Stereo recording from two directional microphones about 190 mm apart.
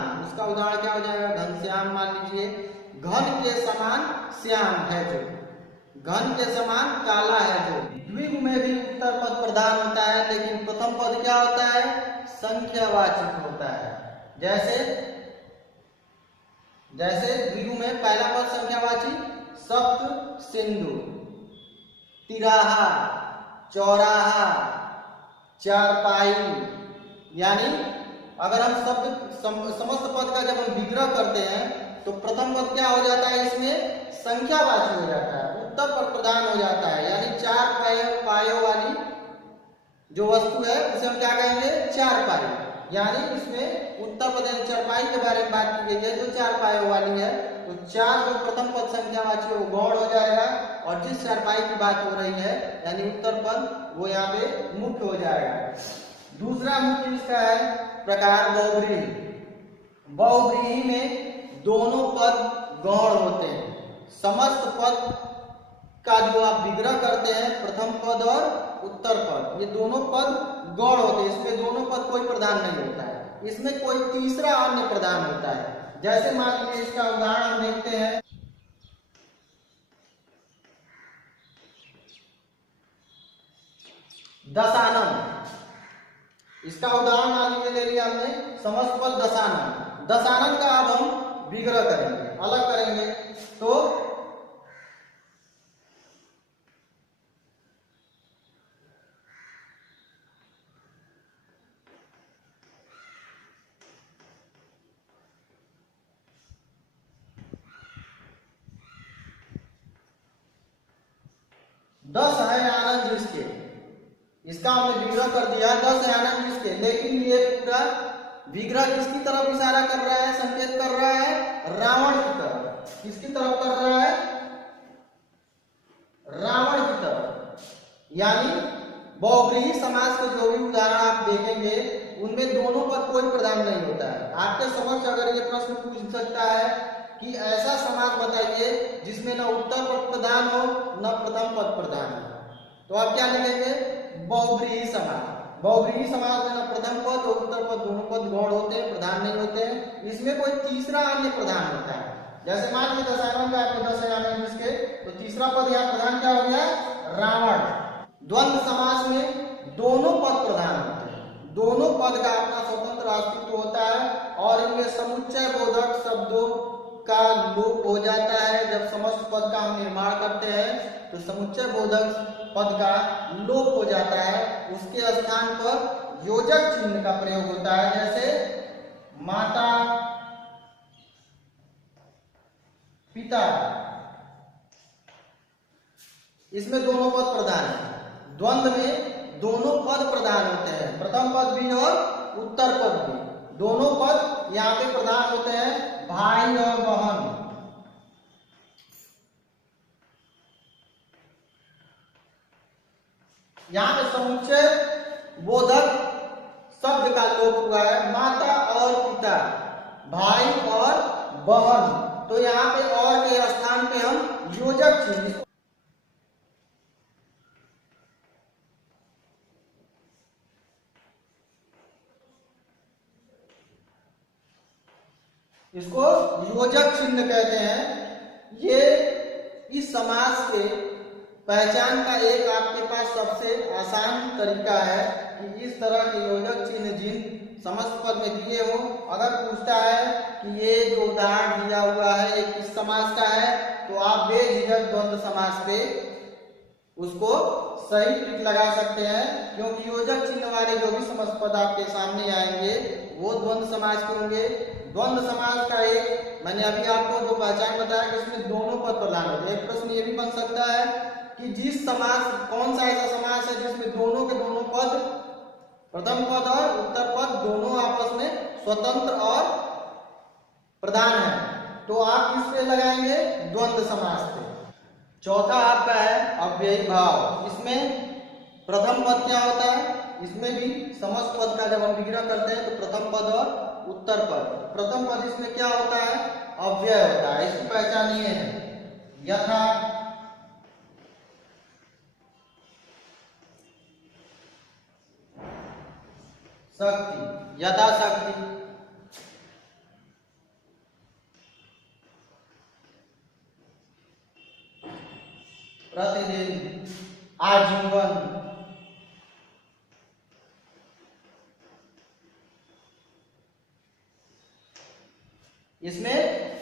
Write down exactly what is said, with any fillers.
उसका उदाहरण क्या हो जाएगा, घनश्याम मान लीजिए, घन के समान श्याम है जो, घन के समान काला है जो। द्विगु में भी उत्तर पद प्रधान होता है, लेकिन प्रथम पद क्या होता है, संख्यावाचक होता है। जैसे जैसे द्विगु में पहला पद संख्यावाची, सप्त सिंधु, तिराहा, चौराहा, चारपाई, यानी अगर हम शब्द समस्त पद का जब हम विग्रह करते हैं तो प्रथम पद क्या हो जाता है, इसमें संख्यावाची हो जाता है, उत्तर पर प्रधान हो जाता है, यानी चार पायों पायों वाली जो वस्तु है उसे हम क्या कहेंगे, चारपाई। यानी इसमें उत्तर पद चारपाई के बारे में बात की गई है, जो चार पायों वाली है, तो चार जो प्रथम पद संख्यावाची है वो गौण हो जाएगा, और जिस चारपाई की बात हो रही है यानी उत्तर पद वो यहाँ पे मुख्य हो जाएगा। दूसरा मुख्य इसका है प्रकार बहुव्रीहि। बहुव्रीहि में दोनों पद गौण होते हैं। समस्त पद का जो आप विग्रह करते हैं, प्रथम पद और उत्तर पद, ये दोनों पद गौण होते हैं, इसमें दोनों पद कोई प्रधान नहीं होता है, इसमें कोई तीसरा अन्य प्रधान होता है। जैसे मान लीजिए इसका उदाहरण हम देखते हैं, दशानन, इसका उदाहरण मान लीजिए ले लिया हमने, समस्त पद दशानन। दशानन का अब हम विग्रह करेंगे, अलग करेंगे, तो दस है आनंद जिसके, इसका हमने विग्रह कर दिया, दस है आनंद जिसके, लेकिन ये पूरा विग्रह किसकी तरफ इशारा कर रहा है, संकेत कर रहा है रावण की तरफ। किसकी तरफ कर रहा है, रावण की तरफ। यानी बहुव्रीहि समास के जो भी उदाहरण आप देखेंगे उनमें दोनों पद कोई प्रधान नहीं होता है। आपके समझ अगर ये प्रश्न पूछ सकता है कि ऐसा समास बताइए जिसमें न उत्तर पद प्रधान हो न प्रथम पद प्रधान हो, तो आप क्या लिखेंगे, बहुव्रीहि समास। बहुव्रीहि समास में न प्रथम पद और उत्तर पद दोनों पद गौण होते हैं, प्रधान नहीं होते हैं, इसमें कोई तीसरा अन्य प्रधान होता है। जैसे मान लीजिए दशानन का आपको दस है जिसके, तो तीसरा पद यहाँ प्रधान क्या हो गया, रावण। द्वंद्व समास में दोनों पद प्रधान होते हैं, दोनों पद का अपना स्वतंत्र अस्तित्व होता है, और इनमें समुच्चय बोधक शब्दों का लोप हो जाता है जब समस्त पद का हम निर्माण करते हैं। तो समुच्चय बोधक पद का लोप हो जाता है, उसके स्थान पर योजक चिन्ह का प्रयोग होता है, जैसे माता पिता। इसमें दोनों पद प्रधान है, द्वंद्व में दोनों पद प्रधान होते हैं, प्रथम पद भी और उत्तर पद भी, दोनों पद यहाँ पे प्रधान होते हैं, भाई और बहन। यहाँ पे समुच्चय बोधक शब्द का लोप हुआ है, माता और पिता, भाई और बहन। तो यहाँ पे और के स्थान पे हम योजक चिन्ह, इसको योजक चिन्ह कहते हैं। ये इस समास के पहचान का एक आपके पास सबसे आसान तरीका है कि इस तरह के योजक चिन्ह जिन समस्त पद में दिए हो, अगर पूछता है कि ये जो उदाहरण दिया हुआ है ये किस समास का है, तो आप बेझिझक द्वंद्व समास पे उसको सही टिक लगा सकते हैं, क्योंकि योजक चिन्ह वाले जो भी समस्त पद आपके सामने आएंगे वो द्वंद्व समास के होंगे। द्वंद्व समास का एक मैंने अभी आपको जो पहचान बताया कि इसमें दोनों पद प्रधान होते हैं। एक प्रश्न ये भी बन सकता है कि जिस समास कौन सा ऐसा समास है जिसमें दोनों के दोनों पद, प्रथम पद और उत्तर पद दोनों आपस में स्वतंत्र और प्रधान है, तो आप किस पे लगाएंगे, द्वंद्व समास पे। चौथा आपका है अव्ययी भाव। इसमें प्रथम पद क्या होता है, इसमें भी समस्त पद का जब हम विग्रह करते हैं तो प्रथम पद और उत्तर पद, प्रथम पद इसमें क्या होता है, अव्यय होता है। इसकी पहचान ये है, यथा शक्ति, यथा शक्ति, प्रतिदिन, आजीवन, इसमें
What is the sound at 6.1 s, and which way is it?
A man's voice, 20° right (ahead or behind).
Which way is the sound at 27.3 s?
20° right (ahead or behind).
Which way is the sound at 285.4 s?
15° right (ahead or behind).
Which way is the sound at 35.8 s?
20° right (ahead or behind).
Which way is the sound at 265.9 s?
15° right (ahead or behind).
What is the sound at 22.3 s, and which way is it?
Speech, 15° right (ahead or behind).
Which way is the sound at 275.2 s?
5° right (ahead or behind).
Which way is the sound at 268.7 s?
20° right (ahead or behind).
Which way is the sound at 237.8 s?
20° right (ahead or behind).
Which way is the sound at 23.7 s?
15° right (ahead or behind).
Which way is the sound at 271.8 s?
15° right (ahead or behind).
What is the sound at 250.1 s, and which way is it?
A man's voice, 15° right (ahead or behind).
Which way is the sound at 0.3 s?
20° right (ahead or behind).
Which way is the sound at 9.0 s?
15° right (ahead or behind).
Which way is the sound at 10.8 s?
20° right (ahead or behind).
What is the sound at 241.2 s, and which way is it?
A man's voice, 15° right (ahead or behind).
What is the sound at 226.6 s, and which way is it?
A man's voice, 20° right (ahead or behind).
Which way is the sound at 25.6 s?
15° right (ahead or behind).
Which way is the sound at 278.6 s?
15° right (ahead or behind).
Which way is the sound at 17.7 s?
20° right (ahead or behind).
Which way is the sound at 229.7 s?
15° right (ahead or behind).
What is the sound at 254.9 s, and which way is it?
A man's voice, 15° right (ahead or behind).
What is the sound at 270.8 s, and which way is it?
A man's voice, 20° right (ahead or behind).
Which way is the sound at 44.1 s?
20° right (ahead or behind).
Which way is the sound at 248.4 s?
15° right (ahead or behind).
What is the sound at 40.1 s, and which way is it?
A man's voice, 20° right (ahead or behind).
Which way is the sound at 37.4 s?
20° right (ahead or behind).